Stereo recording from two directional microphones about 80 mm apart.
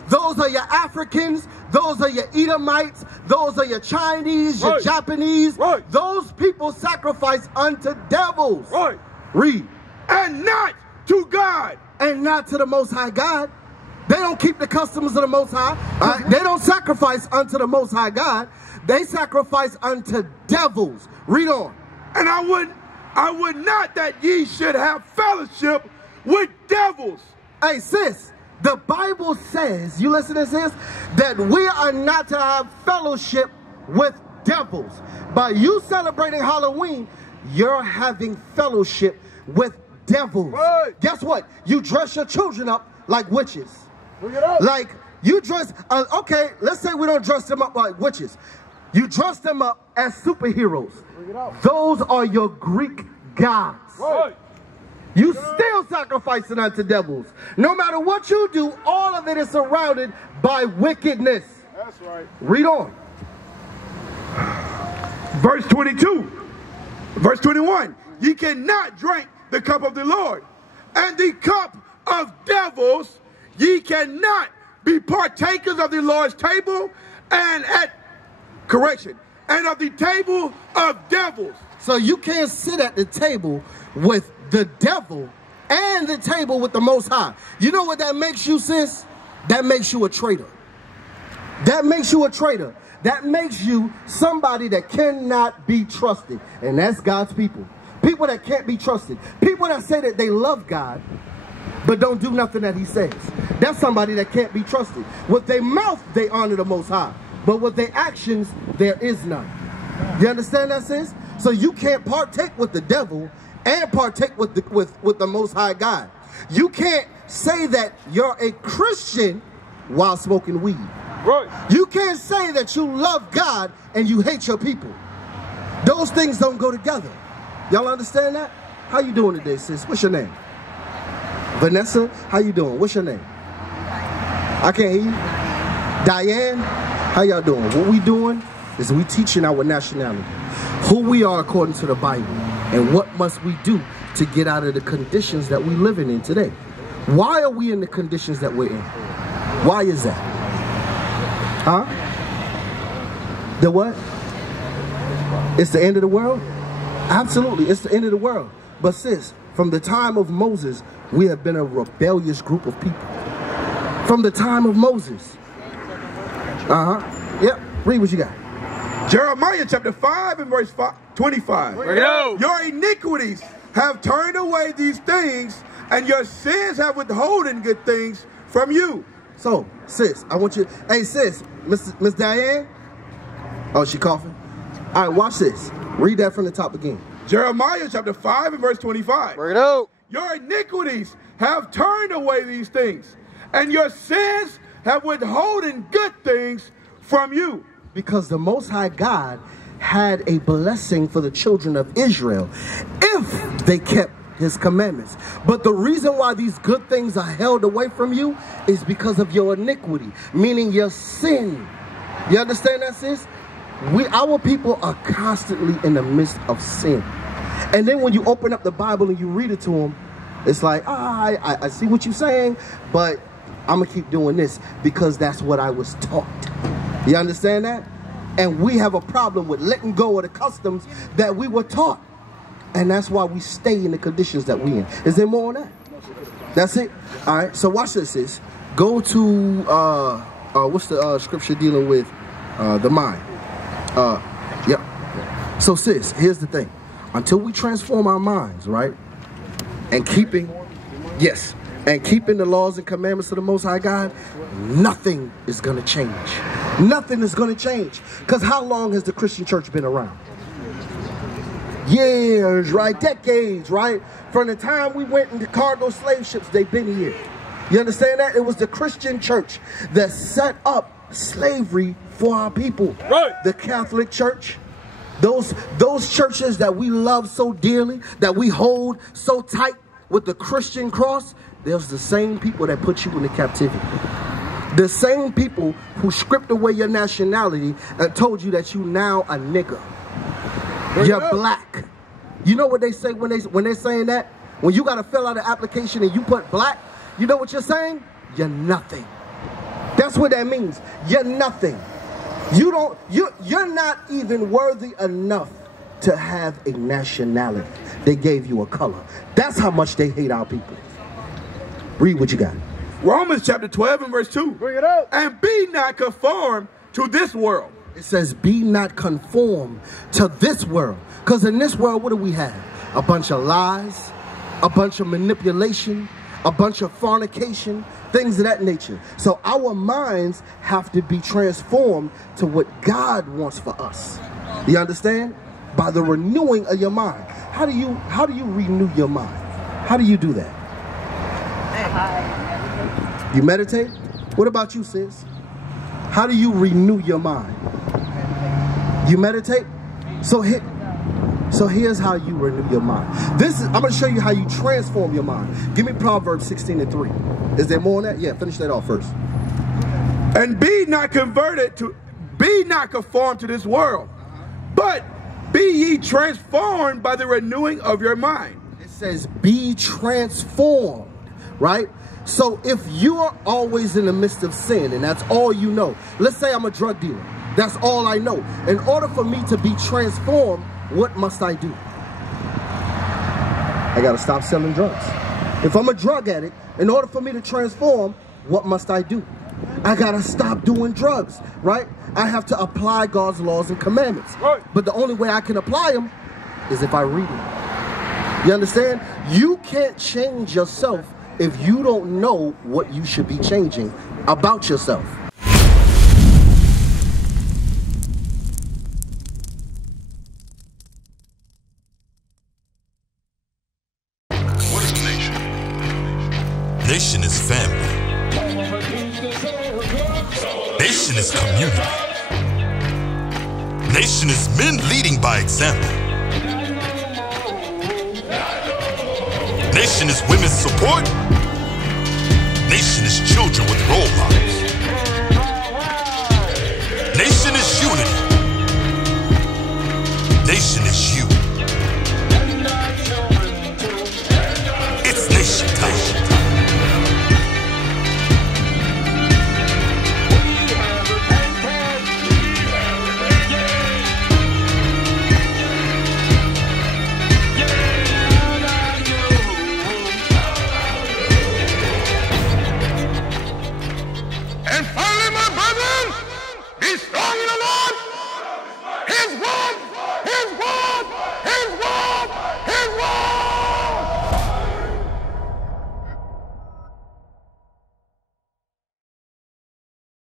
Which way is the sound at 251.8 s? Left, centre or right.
Right.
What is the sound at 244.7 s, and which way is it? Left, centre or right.
Speech, right.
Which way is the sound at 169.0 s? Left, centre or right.
Right.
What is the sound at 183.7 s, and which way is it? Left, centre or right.
Speech, right.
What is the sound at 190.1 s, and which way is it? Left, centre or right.
Speech, right.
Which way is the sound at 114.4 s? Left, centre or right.
Right.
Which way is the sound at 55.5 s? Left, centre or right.
Right.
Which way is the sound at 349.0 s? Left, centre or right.
Right.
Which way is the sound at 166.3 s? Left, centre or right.
Centre.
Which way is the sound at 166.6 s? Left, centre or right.
Right.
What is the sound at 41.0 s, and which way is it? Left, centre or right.
A man's voice, right.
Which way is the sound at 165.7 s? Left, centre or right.
Centre.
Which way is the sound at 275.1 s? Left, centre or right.
Right.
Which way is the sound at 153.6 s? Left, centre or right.
Right.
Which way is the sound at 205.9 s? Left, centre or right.
Right.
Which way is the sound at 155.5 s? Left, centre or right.
Right.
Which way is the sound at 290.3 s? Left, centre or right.
Right.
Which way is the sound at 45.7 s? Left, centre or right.
Right.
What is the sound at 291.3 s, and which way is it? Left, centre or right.
A man's voice, right.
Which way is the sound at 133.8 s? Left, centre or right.
Right.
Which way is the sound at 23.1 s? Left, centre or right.
Right.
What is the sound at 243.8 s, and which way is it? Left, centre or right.
Vehicle, right.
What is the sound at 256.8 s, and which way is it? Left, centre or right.
A man's voice, right.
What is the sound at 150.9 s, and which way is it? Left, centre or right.
Vehicle, right.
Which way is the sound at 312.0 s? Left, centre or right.
Right.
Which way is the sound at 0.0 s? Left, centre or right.
Right.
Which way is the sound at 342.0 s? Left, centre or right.
Right.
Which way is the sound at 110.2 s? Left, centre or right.
Right.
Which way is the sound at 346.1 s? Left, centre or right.
Right.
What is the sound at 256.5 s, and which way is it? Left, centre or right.
Speech, right.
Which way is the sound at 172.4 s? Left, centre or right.
Right.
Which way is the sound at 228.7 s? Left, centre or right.
Right.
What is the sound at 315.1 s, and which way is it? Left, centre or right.
A man's voice, right.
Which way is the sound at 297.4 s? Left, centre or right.
Right.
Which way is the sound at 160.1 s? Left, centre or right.
Right.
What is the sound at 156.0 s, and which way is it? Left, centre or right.
Speech, right.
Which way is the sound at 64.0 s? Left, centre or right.
Right.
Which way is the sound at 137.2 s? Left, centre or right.
Right.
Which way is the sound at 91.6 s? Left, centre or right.
Right.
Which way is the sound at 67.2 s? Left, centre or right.
Right.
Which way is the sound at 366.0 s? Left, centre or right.
Right.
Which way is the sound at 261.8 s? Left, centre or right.
Right.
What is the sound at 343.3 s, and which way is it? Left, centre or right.
Speech, right.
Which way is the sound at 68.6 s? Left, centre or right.
Right.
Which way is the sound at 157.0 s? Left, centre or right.
Right.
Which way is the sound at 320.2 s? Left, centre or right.
Right.